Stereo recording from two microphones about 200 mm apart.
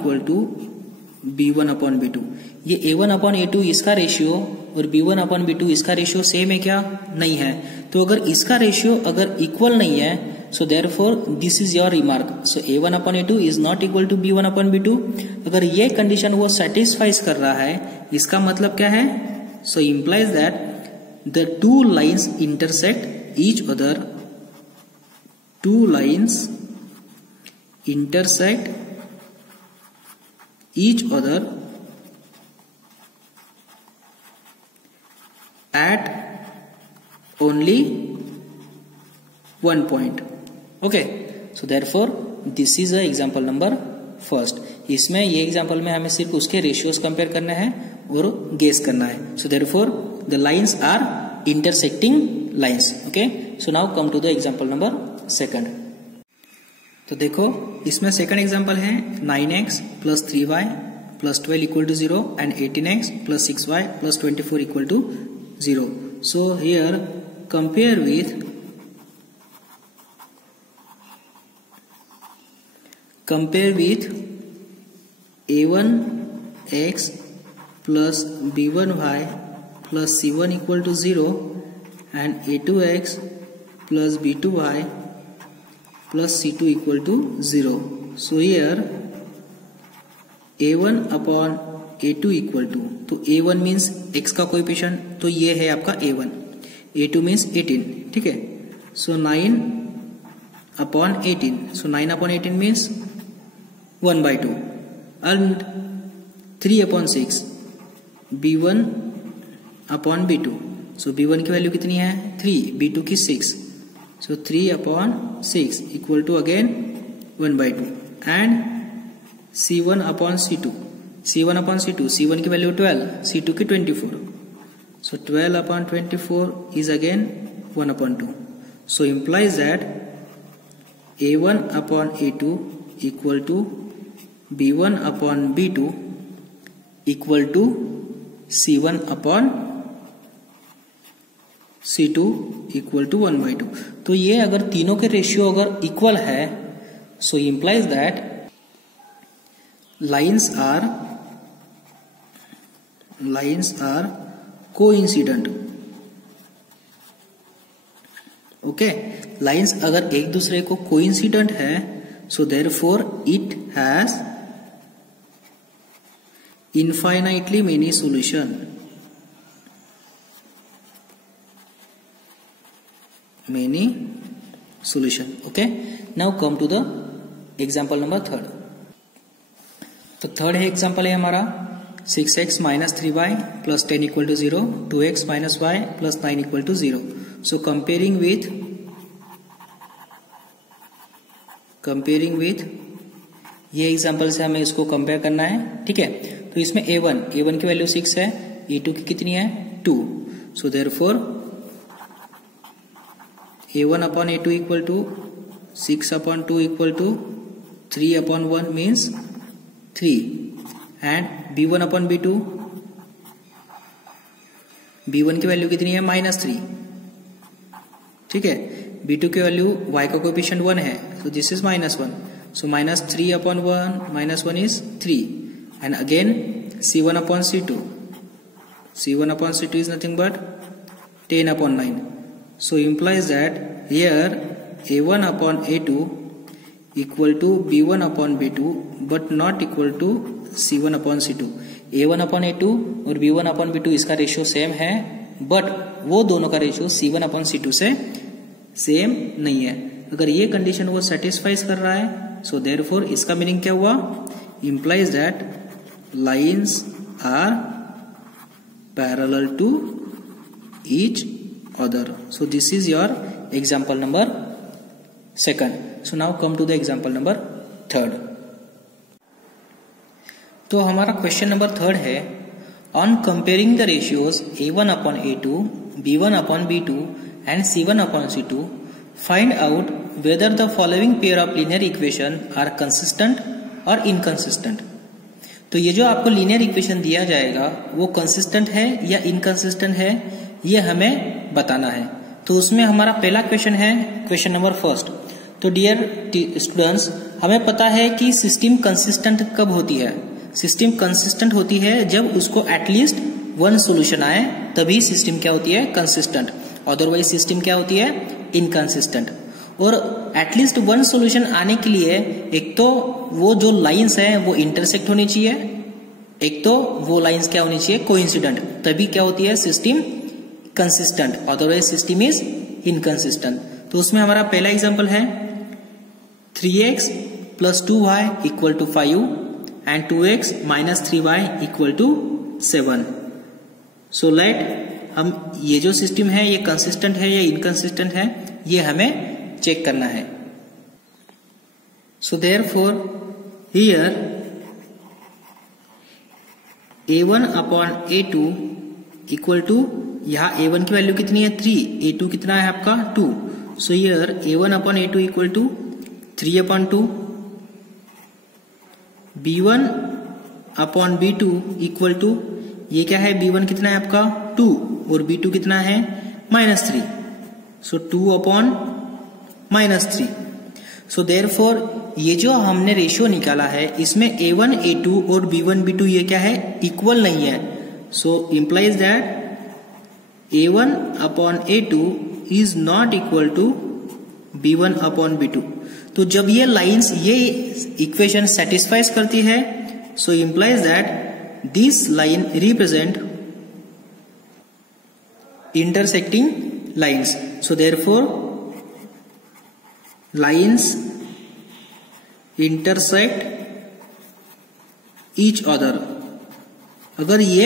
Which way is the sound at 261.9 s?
50° left (ahead or behind).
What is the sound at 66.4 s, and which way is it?
Speech, 55° left (ahead or behind).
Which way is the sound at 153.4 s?
55° left (ahead or behind).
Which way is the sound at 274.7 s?
45° left (ahead or behind).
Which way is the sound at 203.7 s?
50° left (ahead or behind).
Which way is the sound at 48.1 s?
45° left (ahead or behind).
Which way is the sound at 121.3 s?
45° left (ahead or behind).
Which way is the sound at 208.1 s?
50° left (ahead or behind).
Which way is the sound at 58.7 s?
50° left (ahead or behind).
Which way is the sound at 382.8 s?
90° left.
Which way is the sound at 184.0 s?
45° left (ahead or behind).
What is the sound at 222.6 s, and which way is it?
Speech, 50° left (ahead or behind).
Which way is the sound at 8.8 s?
35° left (ahead or behind).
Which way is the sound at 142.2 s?
50° left (ahead or behind).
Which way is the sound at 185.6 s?
50° left (ahead or behind).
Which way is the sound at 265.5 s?
40° left (ahead or behind).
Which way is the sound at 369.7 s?
90° left.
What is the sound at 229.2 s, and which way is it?
Speech, 50° left (ahead or behind).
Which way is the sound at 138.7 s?
40° left (ahead or behind).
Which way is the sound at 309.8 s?
45° left (ahead or behind).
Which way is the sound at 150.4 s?
50° left (ahead or behind).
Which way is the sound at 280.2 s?
40° left (ahead or behind).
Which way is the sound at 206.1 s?
50° left (ahead or behind).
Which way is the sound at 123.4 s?
50° left (ahead or behind).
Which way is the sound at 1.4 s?
50° left (ahead or behind).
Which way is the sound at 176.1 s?
30° left (ahead or behind).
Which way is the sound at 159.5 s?
90° left.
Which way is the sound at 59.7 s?
90° left.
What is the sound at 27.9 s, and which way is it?
Speech, 50° left (ahead or behind).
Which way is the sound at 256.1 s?
90° left.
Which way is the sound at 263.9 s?
35° left (ahead or behind).